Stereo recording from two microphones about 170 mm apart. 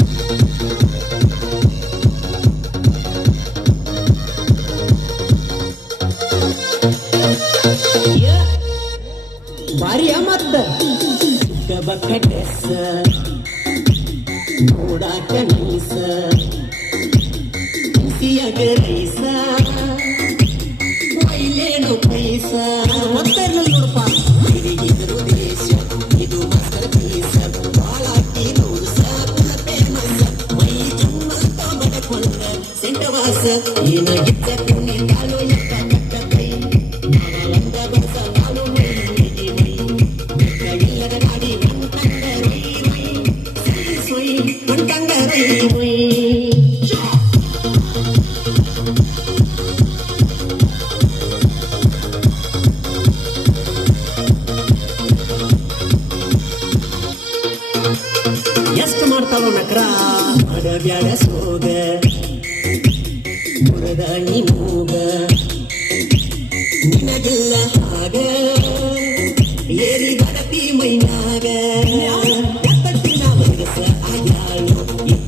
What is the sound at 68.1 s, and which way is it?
Music, 35° right (ahead or behind).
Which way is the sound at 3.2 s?
20° left (ahead or behind).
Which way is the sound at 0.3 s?
40° right (ahead or behind).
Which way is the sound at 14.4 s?
20° left (ahead or behind).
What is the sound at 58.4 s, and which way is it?
Music, 40° right (ahead or behind).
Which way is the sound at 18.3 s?
40° right (ahead or behind).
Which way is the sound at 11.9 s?
40° right (ahead or behind).